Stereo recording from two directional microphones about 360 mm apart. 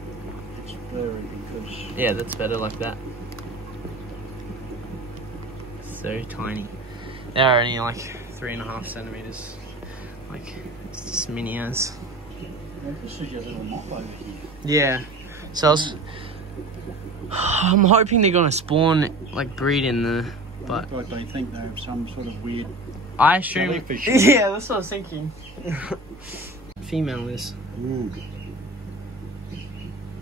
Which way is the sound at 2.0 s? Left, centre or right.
Centre.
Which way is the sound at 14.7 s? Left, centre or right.
Centre.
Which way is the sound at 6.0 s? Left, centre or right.
Centre.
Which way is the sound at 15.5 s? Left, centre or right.
Centre.